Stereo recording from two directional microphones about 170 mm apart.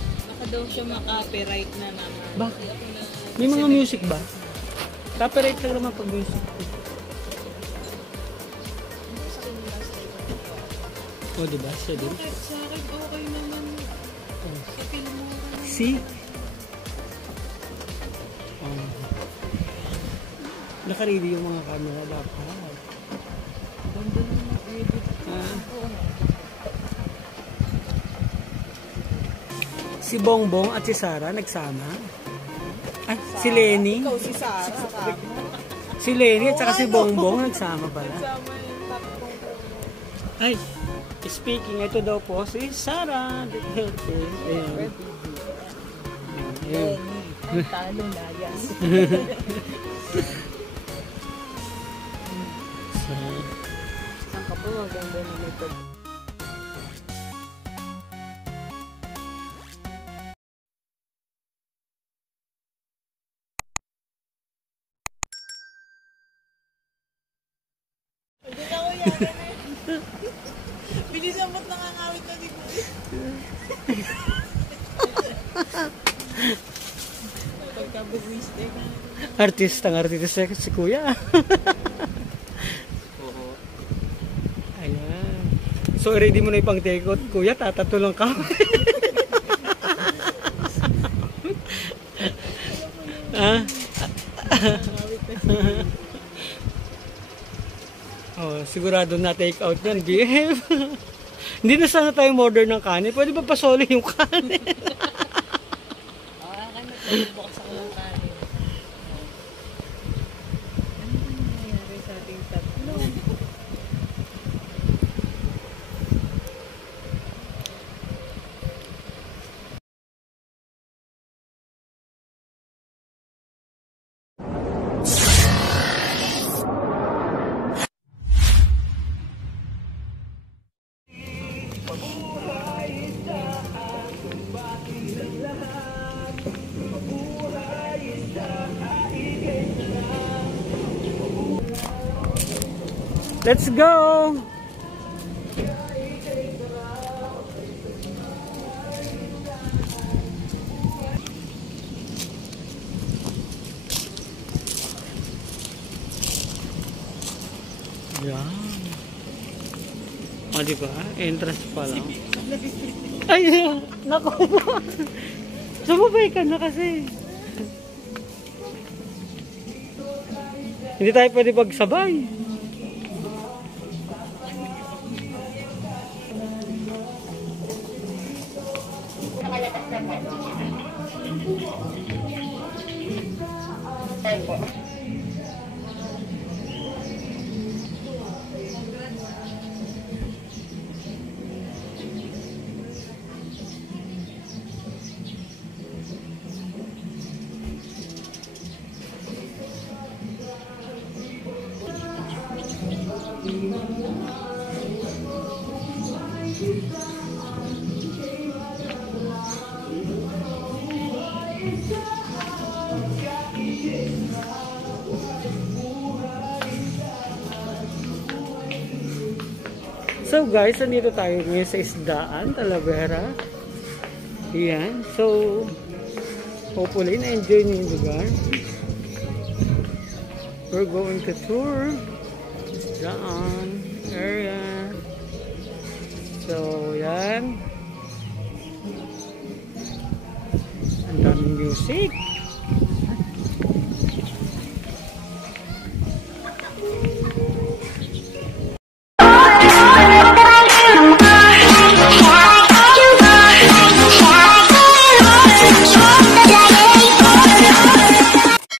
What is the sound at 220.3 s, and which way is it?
A woman's voice, 15° left (ahead or behind).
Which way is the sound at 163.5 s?
25° left (ahead or behind).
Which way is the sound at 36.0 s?
10° left (ahead or behind).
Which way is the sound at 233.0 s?
10° left (ahead or behind).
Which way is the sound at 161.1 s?
5° left (ahead or behind).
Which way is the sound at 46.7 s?
Centre (ahead or behind).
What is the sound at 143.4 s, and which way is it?
Speech, 15° left (ahead or behind).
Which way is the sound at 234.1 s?
5° left (ahead or behind).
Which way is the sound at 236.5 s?
Centre (ahead or behind).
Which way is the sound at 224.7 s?
10° left (ahead or behind).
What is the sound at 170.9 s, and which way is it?
Speech, 5° right (ahead or behind).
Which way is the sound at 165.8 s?
Centre (ahead or behind).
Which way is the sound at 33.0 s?
10° left (ahead or behind).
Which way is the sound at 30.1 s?
20° left (ahead or behind).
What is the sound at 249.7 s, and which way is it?
Music, centre (ahead or behind).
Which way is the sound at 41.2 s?
5° left (ahead or behind).